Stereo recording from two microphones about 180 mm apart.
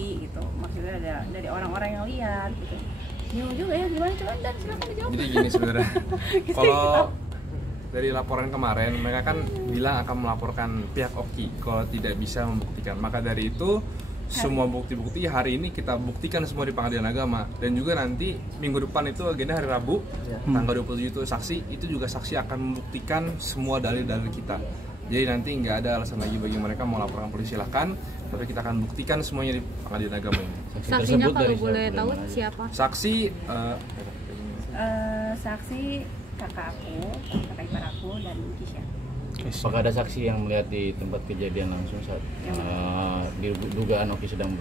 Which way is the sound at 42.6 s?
45° right (ahead or behind).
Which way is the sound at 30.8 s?
60° right (ahead or behind).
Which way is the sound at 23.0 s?
15° right (ahead or behind).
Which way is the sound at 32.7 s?
15° right (ahead or behind).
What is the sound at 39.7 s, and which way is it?
Speech, 45° right (ahead or behind).